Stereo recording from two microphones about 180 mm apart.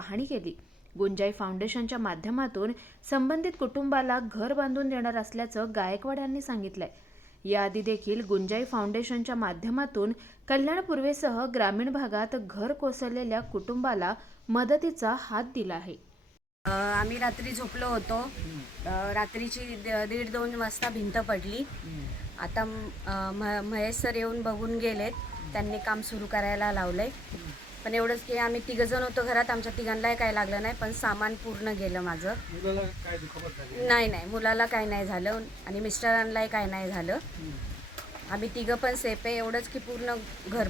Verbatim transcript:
पाहणी केली. गुंजाई फाउंडेशनच्या माध्यमातून संबंधित कुटुंबाला घर बांधून देणार असल्याचं गायकवाड यांनी सांगितलंय. याआधी देखील गुंजाई फाउंडेशनच्या माध्यमातून कल्याणपूर्वेसह ग्रामीण भागात घर कोसळलेल्या कुटुंबाला मदतीचा हात दिला आहे. आम्ही रात्री झोपलो होतो. रात्रीची दीड दोन वाजता भिंत पडली. आता महेश सर येऊन बघून गेलेत. त्यांनी काम सुरू करायला लावलंय. पण एवढंच की आम्ही तिघजण होतो घरात. आमच्या तिघांनाही काय लागलं नाही, पण सामान पूर्ण गेलं माझं. नाही नाही मुलाला काय नाही झालं आणि मिस्टरांनाही काय नाही झालं. आम्ही तिघं पण सेफ आहे. एवढंच की पूर्ण घर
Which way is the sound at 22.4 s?
5° left (ahead or behind).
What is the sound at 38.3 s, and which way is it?
A woman's voice, 5° left (ahead or behind).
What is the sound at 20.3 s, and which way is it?
A woman's voice, 5° left (ahead or behind).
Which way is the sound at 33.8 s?
5° left (ahead or behind).